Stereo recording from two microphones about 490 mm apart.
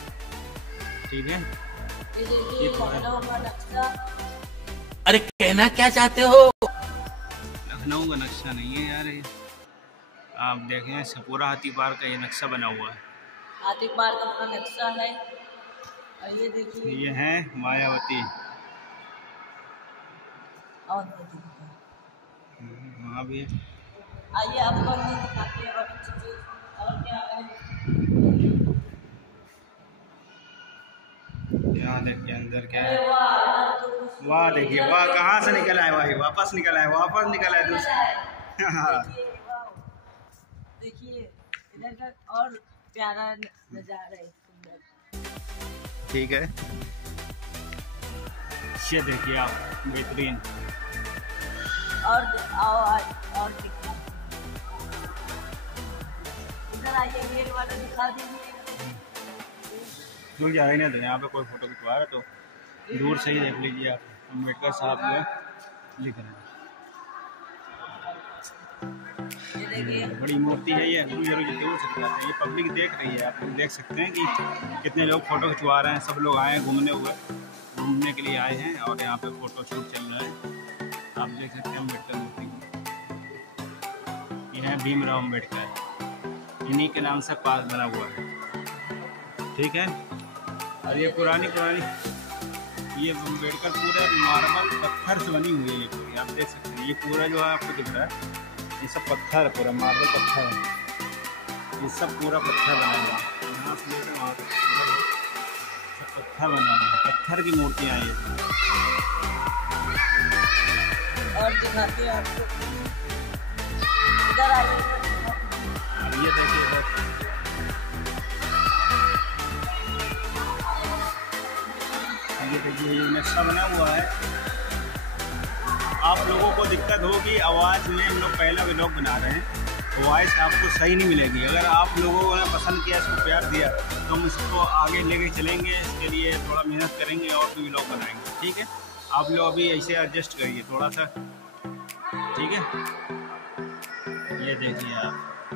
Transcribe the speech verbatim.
ठीक है, अरे कहना क्या चाहते हो? लखनऊ का नक्शा नहीं है यार ये, आप देखें सपोरा हाथी पार्क का ये नक्शा बना हुआ है, हाथी पार्क का नक्शा है। और ये देखिए ये है मायावती, और वहाँ भी आइए आपको दिखाते हैं और क्या है। यहाँ देखिए अंदर क्या है, वाह देखिए वाह, कहाँ से निकल आए भाई, वापस निकल आए वापस निकल आए दूसरे। देखिए इधर का और प्यारा नजारा है, सुंदर। ठीक है, ये देखिए आप बेहतरीन, और और और इधर आइए, गेट वाला दिखा दीजिए। दूर जा रही नहीं, यहाँ पे कोई फोटो खिंचवा रहा तो दूर से ही देख लीजिए आप, अम्बेडकर साहब जो लिख रहे हैं। बड़ी मूर्ति है ये, दूर जरूर दूर से दिखाते हैं, ये पब्लिक देख रही है, आप लोग देख सकते हैं कि कितने लोग फोटो खिंचवा रहे हैं। सब लोग आए हैं घूमने हुए घूमने के लिए आए हैं और यहाँ पे फोटो शूट चल रहा है। आप देख सकते हैं अम्बेडकर मूर्ति, ये है भीमराव अम्बेडकर, इन्हीं के नाम से पार्क बना हुआ है। ठीक है, और ये पुरानी पुरानी ये अम्बेडकर पूरा मार्बल पत्थर से बनी हुई है ये पूरी, आप देख सकते हैं। ये पूरा जो है आपको दिख रहा है ये सब पत्थर है, पूरा मार्बल पत्थर है, ये सब पूरा पत्थर बना हुआ है। यहाँ से लेकर वहाँ तक पूरा सब पत्थर बना हुआ है, पत्थर की मूर्तियाँ हैं ये। और दिखाते हैं आपको, इधर आइए, ये देखिए इधर ये देखिए ये नक्शा बना हुआ है। आप लोगों को दिक्कत होगी आवाज़ में, हम लोग पहला व्लॉग बना रहे हैं, वॉइस आपको सही नहीं मिलेगी। अगर आप लोगों ने पसंद किया, इसको प्यार दिया तो हम इसको आगे लेके चलेंगे, इसके लिए थोड़ा मेहनत करेंगे और भी व्लॉग बनाएंगे। ठीक है, आप लोग अभी ऐसे एडजस्ट करिए थोड़ा सा। ठीक है, ये देखिए आप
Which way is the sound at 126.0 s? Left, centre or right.
Right.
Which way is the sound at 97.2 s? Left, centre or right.
Right.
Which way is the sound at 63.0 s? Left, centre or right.
Right.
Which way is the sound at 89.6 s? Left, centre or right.
Right.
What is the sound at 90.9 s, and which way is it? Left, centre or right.
Speech, right.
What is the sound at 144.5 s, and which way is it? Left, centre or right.
Speech, right.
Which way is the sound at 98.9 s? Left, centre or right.
Right.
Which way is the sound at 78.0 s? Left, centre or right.
Right.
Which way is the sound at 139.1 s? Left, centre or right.
Right.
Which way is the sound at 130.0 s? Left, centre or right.
Right.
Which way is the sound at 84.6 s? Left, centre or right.
Right.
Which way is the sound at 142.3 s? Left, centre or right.
Right.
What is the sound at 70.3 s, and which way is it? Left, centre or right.
Speech, right.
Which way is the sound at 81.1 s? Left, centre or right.
Right.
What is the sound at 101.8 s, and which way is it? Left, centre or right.
Speech, right.